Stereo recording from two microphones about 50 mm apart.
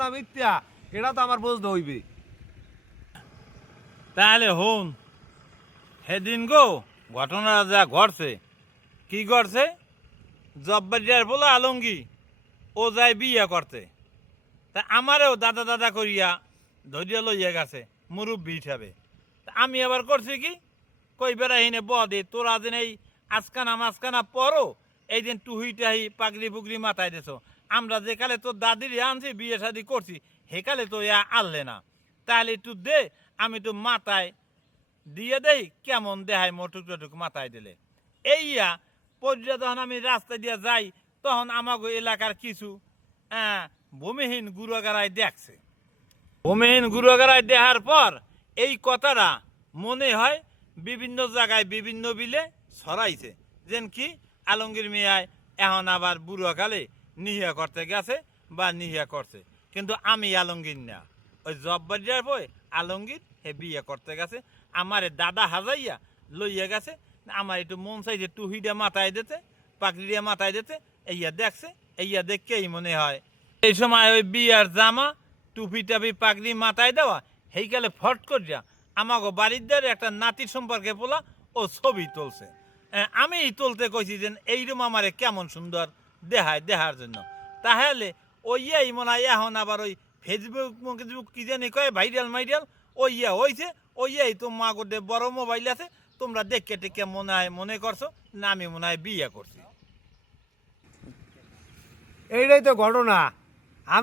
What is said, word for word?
মিথ্যা এটা তো আমার বুঝতে হইবে। তাহলে হন সেদিন গো ঘটনা যা ঘটছে কি করছে, জব্বারিয়ার বলে আলঙ্গি ও যায় বিয়ে করতে, তা আমারেও দাদা দাদা করিয়া ধরিয়া লইয়া গেছে মুরব্বী হিসাবে। আমি আবার করছি কি কই বেড়া হিনে বদে তোরা দিন এই আজকানা মাঝখানা পরও এই দিন টুহি টাহি পাগড়ি পুগড়ি মাথায় দেছ, আমরা যে কালে তোর দাদির আনছি বিয়ে শাদি করছি সেকালে তো ইয়া আনলে না, তাহলে একটু দে আমি তো মাথায় দিয়ে দেই কেমন দেহায় মোটুক টুক মাথায় দিলে। এইয়া পর্যা যখন আমি রাস্তা দিয়ে যাই তখন আমাকে এলাকার কিছু হ্যাঁ ভূমিহীন গুরুগারায় দেখছে। ভূমিহীন গুরুগারায় দেখার পর এই কথাটা মনে হয় বিভিন্ন জায়গায় বিভিন্ন বিলে ছড়াইছে, যেন কি আলমগীর মিয়ায় এখন আবার বুড়োকালে নিহিয়া করতে গেছে বা নিহিয়া করছে, কিন্তু আমি আলমগীর না, ওই জব্বারিয়ার বই আলমগীর হে বিয়ে করতে গেছে, আমার দাদা হাজাইয়া লইয়া গেছে, আমার একটু মন চাইছে টুহিটা মাথায় দিতে পাকড়িয়া মাথায় দিতে, এইয়া দেখছে, এইয়া দেখকেই মনে হয় এই সময় ওই বিয়ার জামা টুপি টাপি পাগড়ি মাথায় দেওয়া সেইকালে ফট করিয়া আমাকে বাড়ির দ্বারে একটা নাতির সম্পর্কে বলা ও ছবি তুলছে। আমি তুলতে কইছি যে এইরকম আমারে কেমন সুন্দর দেখায় দেখার জন্য, তাহলে ওইয়াই মনে হয় এখন আবার ওই ফেসবুক ফেসবুক কি জানি কয় ভাইরাল মাইরাল ওইয়া হয়েছে, ওইয়াই তো মা গোটে বড় মোবাইল আছে তোমরা দেখে টেকে মনে হয় মনে করছো না আমি মনে হয় বিয়ে করছি। এইটাই তো ঘটনা।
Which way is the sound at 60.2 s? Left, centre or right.
Left.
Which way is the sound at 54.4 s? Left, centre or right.
Left.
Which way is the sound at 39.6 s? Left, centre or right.
Left.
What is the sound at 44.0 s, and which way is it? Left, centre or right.
A man's voice, left.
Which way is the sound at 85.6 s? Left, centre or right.
Left.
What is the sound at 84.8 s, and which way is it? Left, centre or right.
A man's voice, left.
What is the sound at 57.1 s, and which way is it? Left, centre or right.
A man's voice, left.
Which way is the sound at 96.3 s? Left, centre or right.
Left.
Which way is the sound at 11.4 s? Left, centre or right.
Left.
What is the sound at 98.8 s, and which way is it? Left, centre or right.
A man's voice, left.